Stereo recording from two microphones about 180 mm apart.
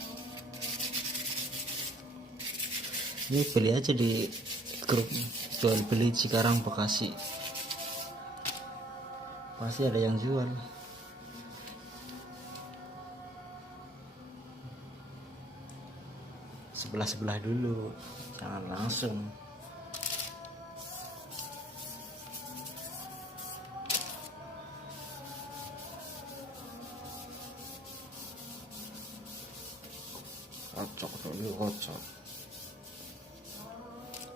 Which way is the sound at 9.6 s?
20° right (ahead or behind).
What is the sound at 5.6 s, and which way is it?
Speech, 25° right (ahead or behind).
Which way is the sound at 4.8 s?
25° right (ahead or behind).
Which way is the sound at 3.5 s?
20° right (ahead or behind).